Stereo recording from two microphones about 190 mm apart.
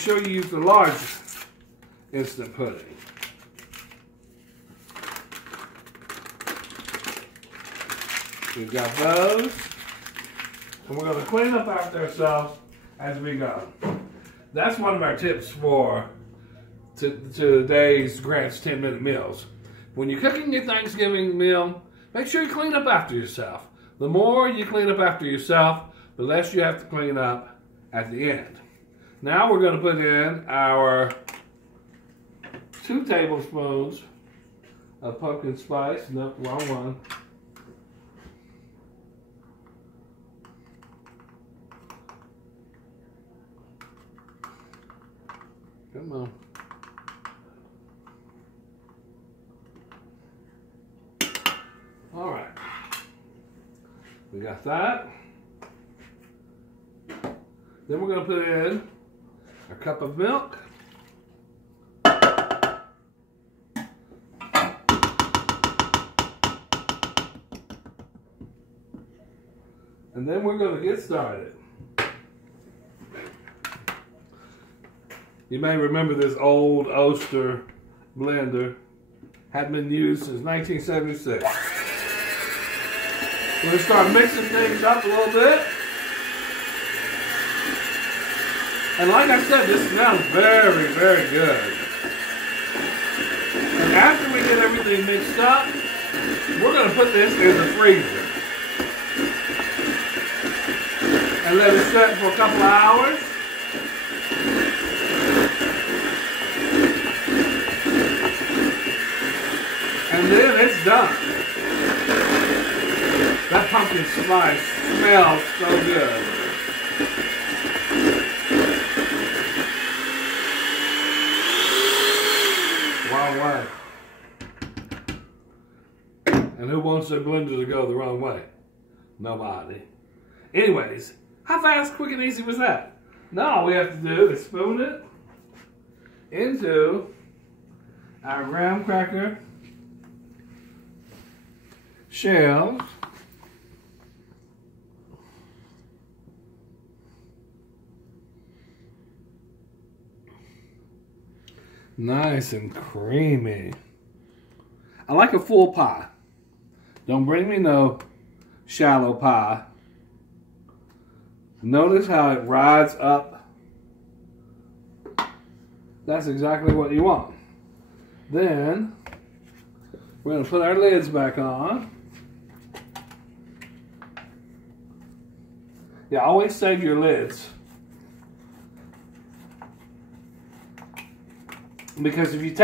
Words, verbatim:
show you the large instant pudding. We've got those, and we're going to clean up after ourselves as we go. That's one of our tips for to, today's Grant's ten minute meals. When you're cooking your Thanksgiving meal, make sure you clean up after yourself. The more you clean up after yourself, the less you have to clean up at the end. Now we're going to put in our two tablespoons of pumpkin spice. Nope, wrong one. Come on. All right. We got that. Then we're going to put in a cup of milk. And then we're going to get started. You may remember this old Oster blender had been used since nineteen seventy-six. We're going to start mixing things up a little bit. And like I said, this smells very, very good. And after we get everything mixed up, we're going to put this in the freezer. And let it set for a couple of hours. And then it's done. That pumpkin spice smells so good. Wrong way. And who wants their blender to go the wrong way? Nobody. Anyways, how fast, quick, and easy was that? Now all we have to do is spoon it into our graham cracker shells. Nice and creamy. I like a full pie. Don't bring me no shallow pie. Notice how it rides up. That's exactly what you want. Then we're going to put our lids back on. Yeah, always save your lids. Because if you take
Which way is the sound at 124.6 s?
Centre (ahead or behind).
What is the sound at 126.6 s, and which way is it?
Speech, 20° left (ahead or behind).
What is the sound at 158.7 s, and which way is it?
Speech, 35° left (ahead or behind).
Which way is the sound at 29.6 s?
20° left (ahead or behind).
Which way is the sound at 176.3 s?
20° left (ahead or behind).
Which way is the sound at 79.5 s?
15° left (ahead or behind).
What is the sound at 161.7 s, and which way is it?
Speech, 30° left (ahead or behind).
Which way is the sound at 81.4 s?
Centre (ahead or behind).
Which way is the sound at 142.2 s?
50° left (ahead or behind).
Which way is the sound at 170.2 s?
25° left (ahead or behind).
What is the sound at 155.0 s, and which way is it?
Speech, 55° left (ahead or behind).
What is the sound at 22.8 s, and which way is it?
Speech, 20° left (ahead or behind).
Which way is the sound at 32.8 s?
20° left (ahead or behind).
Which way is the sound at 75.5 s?
20° left (ahead or behind).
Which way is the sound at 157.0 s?
40° left (ahead or behind).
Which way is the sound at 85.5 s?
Centre (ahead or behind).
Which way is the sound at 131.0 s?
15° left (ahead or behind).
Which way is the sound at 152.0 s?
55° left (ahead or behind).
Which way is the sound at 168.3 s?
25° left (ahead or behind).